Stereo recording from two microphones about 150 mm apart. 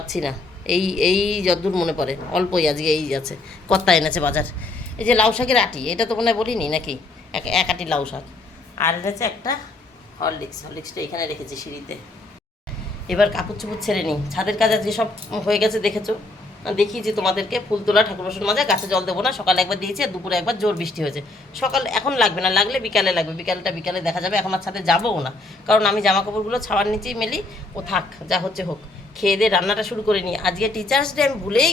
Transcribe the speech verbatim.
পাচ্ছি না, এই এই যতদূর মনে পড়ে অল্পই আজকে এই আছে, কর্তা এনেছে বাজার। এই যে লাউ শাকের আটি, এটা তো মনে হয় বলিনি নাকি, এক এক আটি লাউ শাক, আর এনেছে একটা হরলিক্স, হরলিক্সটা এখানে রেখেছি সিঁড়িতে। এবার কাপড় চুপড় ছেড়ে নিই, ছাদের কাজ আজকে সব হয়ে গেছে দেখেছো, দেখিয়েছি তোমাদেরকে। ফুল তোলা, ঠাকুর বসানোর মাঝে, গাছে জল দেবো না, সকালে একবার দিয়েছি আর দুপুরে একবার জোর বৃষ্টি হয়েছে। সকাল এখন লাগবে না, লাগলে বিকালে লাগবে, বিকালটা বিকালে দেখা যাবে। এখন আর ছাদে যাবোও না, কারণ আমি জামা কাপড়গুলো ছাওয়ার নিচেই মেলি, ও থাক যা হচ্ছে হোক। খেয়ে দিয়ে রান্নাটা শুরু করে নিই। আজকে টিচার্স ডে আমি ভুলেই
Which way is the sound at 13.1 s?
Centre (ahead or behind).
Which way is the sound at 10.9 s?
25° left (ahead or behind).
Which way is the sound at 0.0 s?
Centre (ahead or behind).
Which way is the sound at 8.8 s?
20° left (ahead or behind).